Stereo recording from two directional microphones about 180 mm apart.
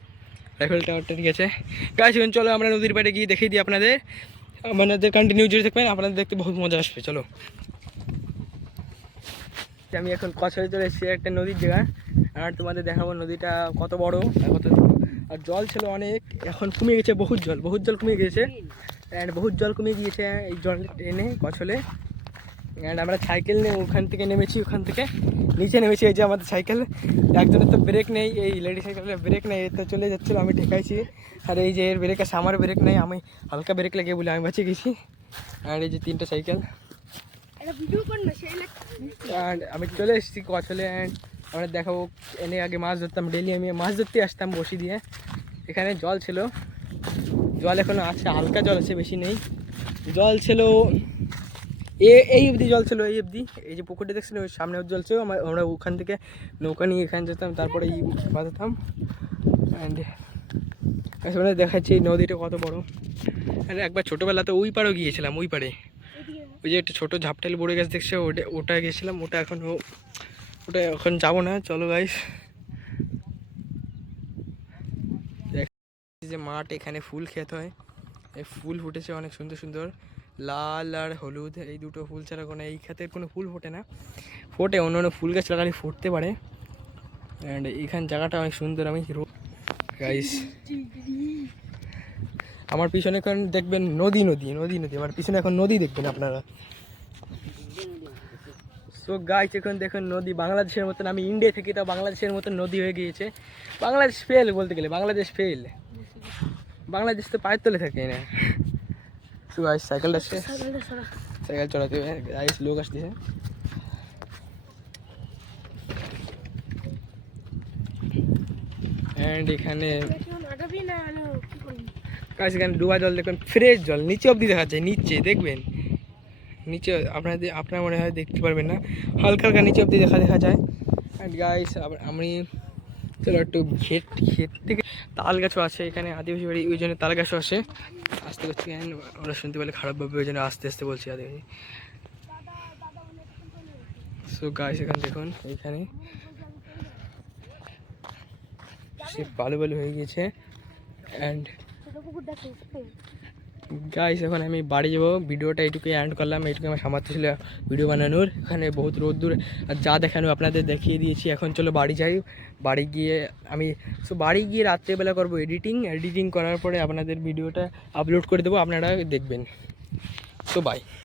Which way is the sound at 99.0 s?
10° left (ahead or behind).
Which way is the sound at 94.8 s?
20° left (ahead or behind).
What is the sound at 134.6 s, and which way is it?
Speech, 5° left (ahead or behind).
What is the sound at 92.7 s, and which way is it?
Speech, 25° left (ahead or behind).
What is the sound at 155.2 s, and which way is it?
Speech, 20° left (ahead or behind).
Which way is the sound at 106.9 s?
15° left (ahead or behind).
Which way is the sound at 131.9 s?
55° left (ahead or behind).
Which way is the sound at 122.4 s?
15° left (ahead or behind).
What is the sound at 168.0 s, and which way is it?
Speech, 20° left (ahead or behind).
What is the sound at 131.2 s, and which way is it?
Speech, 25° left (ahead or behind).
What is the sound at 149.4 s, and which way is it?
Speech, 10° left (ahead or behind).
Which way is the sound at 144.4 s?
5° left (ahead or behind).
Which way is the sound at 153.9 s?
25° left (ahead or behind).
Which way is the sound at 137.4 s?
25° left (ahead or behind).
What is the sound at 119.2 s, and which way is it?
Speech, 35° left (ahead or behind).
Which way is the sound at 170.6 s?
5° left (ahead or behind).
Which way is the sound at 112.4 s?
65° left (ahead or behind).